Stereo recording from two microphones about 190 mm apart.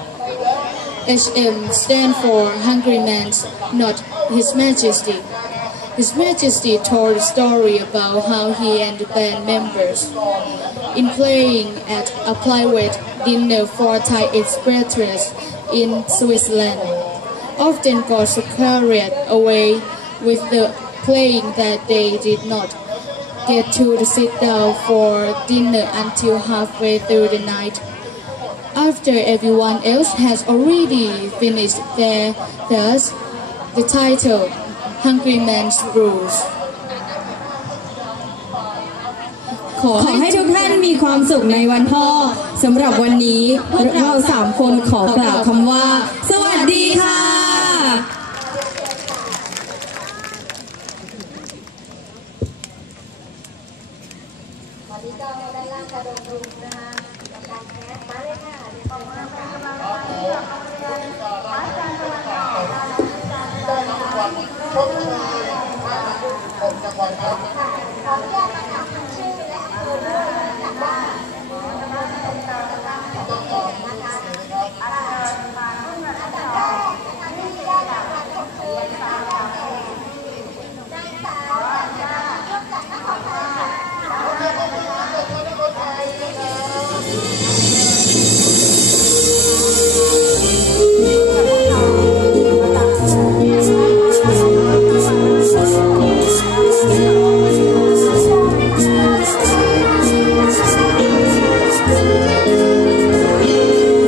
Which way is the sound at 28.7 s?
40° right (ahead or behind).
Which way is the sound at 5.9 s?
40° right (ahead or behind).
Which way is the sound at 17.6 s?
40° right (ahead or behind).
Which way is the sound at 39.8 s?
40° right (ahead or behind).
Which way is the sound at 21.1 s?
40° right (ahead or behind).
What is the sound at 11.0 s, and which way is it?
A woman's voice, 40° right (ahead or behind).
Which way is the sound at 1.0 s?
40° right (ahead or behind).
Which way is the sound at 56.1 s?
20° right (ahead or behind).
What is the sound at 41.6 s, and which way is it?
A man's voice, 40° right (ahead or behind).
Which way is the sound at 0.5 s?
30° right (ahead or behind).